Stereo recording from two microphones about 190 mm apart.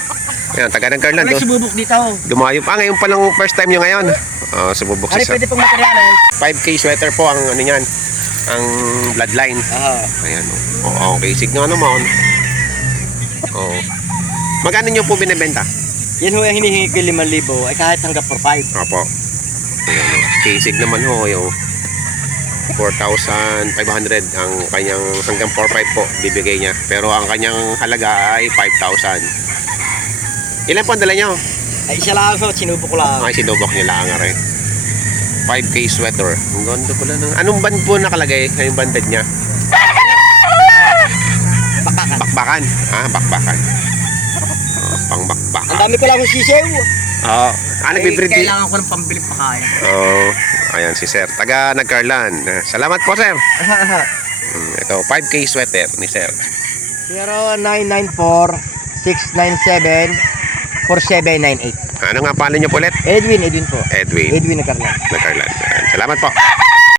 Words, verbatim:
Ayan, taga ng Carlan. Wala si Bubok dito. Dumayo pa. Ngayon pa lang first time nyo ngayon. Uh, si Bubok si Sir. Pwede pong materialan. five K sweater po ang ano yan. Ang bloodline. Aha. Ayan. Oh, okay. Signal naman. Oh. Magkano nyo po binibenta? Yan ho, yung hinihingi ko lima libo ay kahit hanggang four five. Opo. Ayan o. Kasig naman ho. Yung four thousand five hundred ang kanyang hanggang four five po bibigay niya. Pero ang kanyang halaga ay five thousand. Ilan po ang dala nyo? Ay isa lang ho, sinubok ko lang. Ay sinubok nyo lang rin. five K sweater. Ang ganda pala ng... Anong band po nakalagay? Yung banded niya? Bakbakan. Bakbakan. Ah, bakbakan. Oh, pang bakbakan. Ang dami ko lang yung sisew. Oo. Oh. Ah, nag-breed. Kailangan ko ng pambili pa kaya. Oo. Oh, ayan si Sir. Taga Nagcarlan. Salamat po, Sir. Ito, five K sweater ni Sir. zero nine nine four six nine seven four seven nine eight. Ano nga pangalan niyo po ulit? Edwin, Edwin po. Edwin. Edwin Nagcarlan. Nagcarlan. Salamat po.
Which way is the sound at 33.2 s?
5° right (ahead or behind).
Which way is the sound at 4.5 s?
Centre (ahead or behind).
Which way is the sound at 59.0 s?
40° left (ahead or behind).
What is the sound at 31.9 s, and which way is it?
Speech, 45° left (ahead or behind).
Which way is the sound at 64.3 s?
45° left (ahead or behind).